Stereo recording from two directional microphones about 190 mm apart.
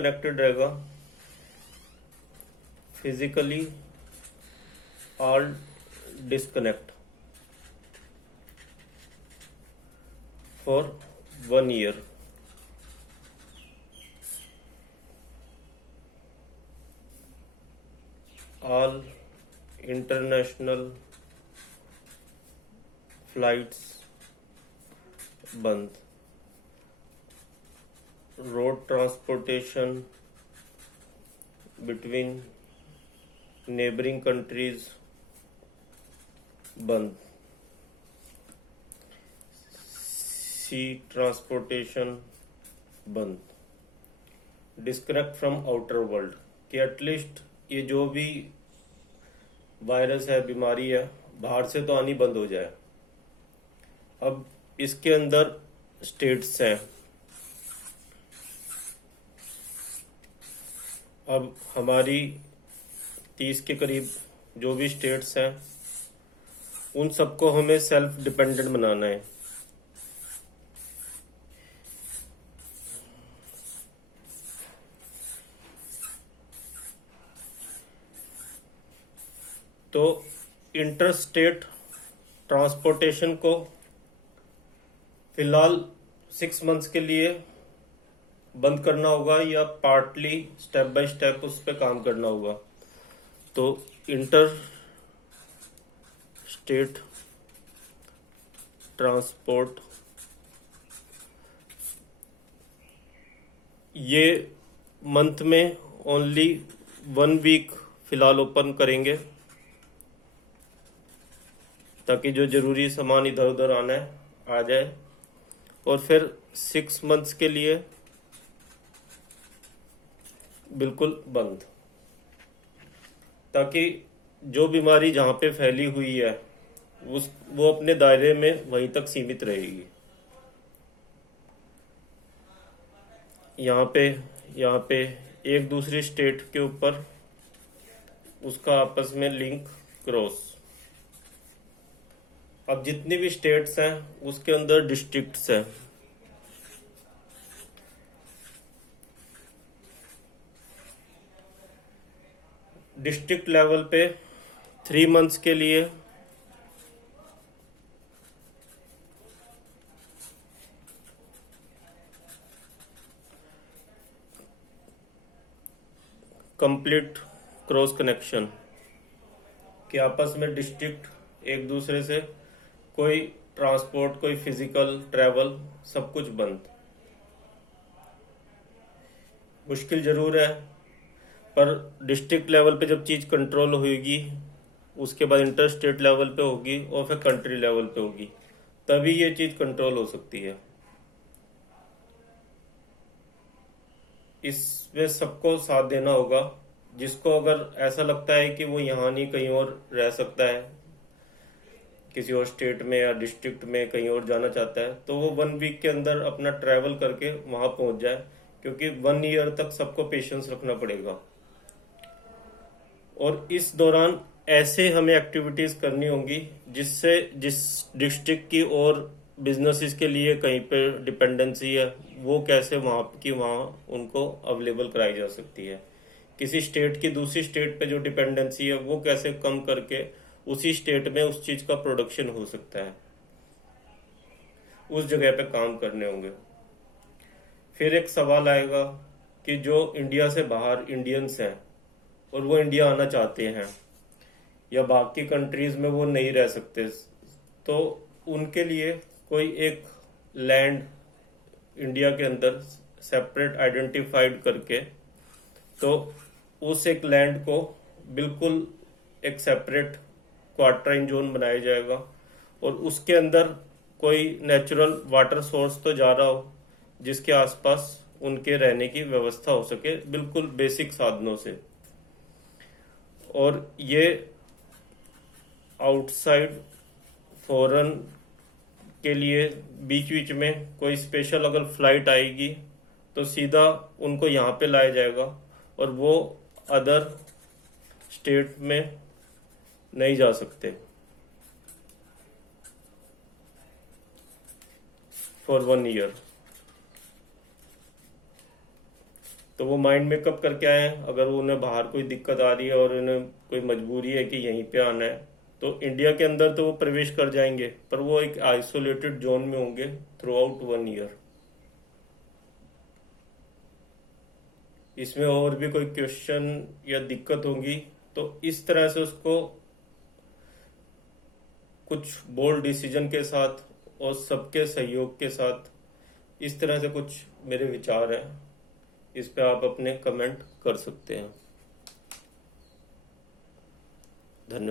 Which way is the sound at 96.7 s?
45° left (ahead or behind).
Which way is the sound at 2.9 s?
50° left (ahead or behind).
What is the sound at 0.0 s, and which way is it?
Speech, 50° left (ahead or behind).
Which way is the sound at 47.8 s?
45° left (ahead or behind).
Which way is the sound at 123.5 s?
45° left (ahead or behind).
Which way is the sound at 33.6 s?
45° left (ahead or behind).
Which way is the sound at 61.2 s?
45° left (ahead or behind).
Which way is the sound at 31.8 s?
50° left (ahead or behind).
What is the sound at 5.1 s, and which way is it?
Speech, 50° left (ahead or behind).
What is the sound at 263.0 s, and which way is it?
Speech, 50° left (ahead or behind).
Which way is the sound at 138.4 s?
45° left (ahead or behind).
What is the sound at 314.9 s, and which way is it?
Speech, 45° left (ahead or behind).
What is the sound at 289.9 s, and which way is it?
Speech, 45° left (ahead or behind).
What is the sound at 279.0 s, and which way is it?
Speech, 45° left (ahead or behind).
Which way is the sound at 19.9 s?
45° left (ahead or behind).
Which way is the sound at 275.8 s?
50° left (ahead or behind).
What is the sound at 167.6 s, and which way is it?
Speech, 45° left (ahead or behind).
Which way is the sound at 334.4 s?
40° left (ahead or behind).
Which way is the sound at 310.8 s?
45° left (ahead or behind).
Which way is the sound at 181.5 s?
45° left (ahead or behind).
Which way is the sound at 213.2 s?
45° left (ahead or behind).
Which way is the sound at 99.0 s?
45° left (ahead or behind).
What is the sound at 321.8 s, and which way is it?
Speech, 45° left (ahead or behind).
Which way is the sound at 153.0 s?
45° left (ahead or behind).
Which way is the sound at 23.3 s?
50° left (ahead or behind).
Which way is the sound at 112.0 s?
45° left (ahead or behind).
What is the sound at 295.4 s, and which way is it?
Speech, 45° left (ahead or behind).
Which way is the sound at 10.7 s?
45° left (ahead or behind).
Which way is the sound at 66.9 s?
45° left (ahead or behind).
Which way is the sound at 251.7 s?
45° left (ahead or behind).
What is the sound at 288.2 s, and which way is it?
Speech, 50° left (ahead or behind).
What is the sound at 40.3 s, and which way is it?
Speech, 45° left (ahead or behind).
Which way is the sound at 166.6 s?
45° left (ahead or behind).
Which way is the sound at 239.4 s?
45° left (ahead or behind).